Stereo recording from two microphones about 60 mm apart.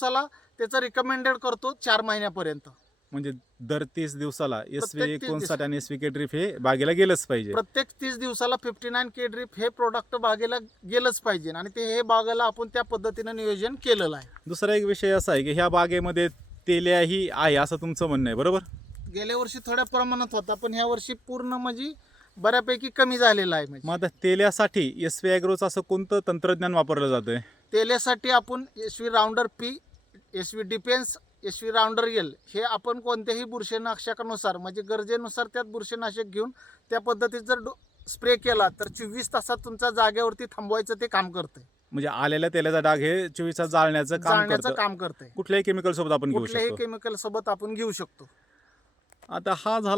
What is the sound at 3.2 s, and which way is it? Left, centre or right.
Speech, centre.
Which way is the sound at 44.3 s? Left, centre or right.
Left.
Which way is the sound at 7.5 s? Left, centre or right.
Left.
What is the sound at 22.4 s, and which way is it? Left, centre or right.
Speech, centre.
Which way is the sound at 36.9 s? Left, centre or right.
Left.